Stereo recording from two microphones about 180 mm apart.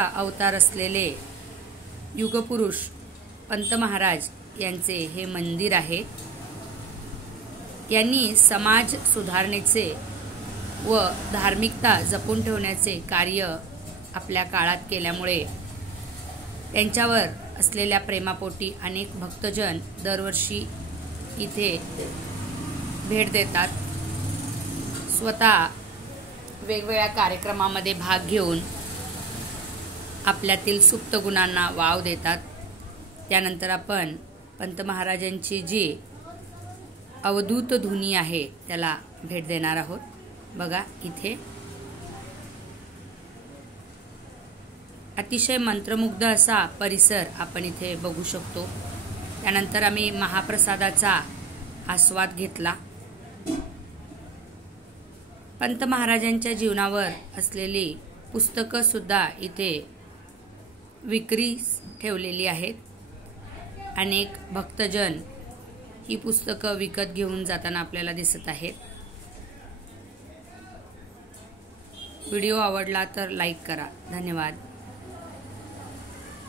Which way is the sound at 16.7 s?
10° right (ahead or behind).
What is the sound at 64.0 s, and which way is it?
Speech, 10° right (ahead or behind).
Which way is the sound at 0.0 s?
10° right (ahead or behind).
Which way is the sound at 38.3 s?
10° right (ahead or behind).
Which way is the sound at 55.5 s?
5° right (ahead or behind).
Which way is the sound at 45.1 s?
10° right (ahead or behind).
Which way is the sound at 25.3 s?
10° right (ahead or behind).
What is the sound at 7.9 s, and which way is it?
A woman's voice, 10° right (ahead or behind).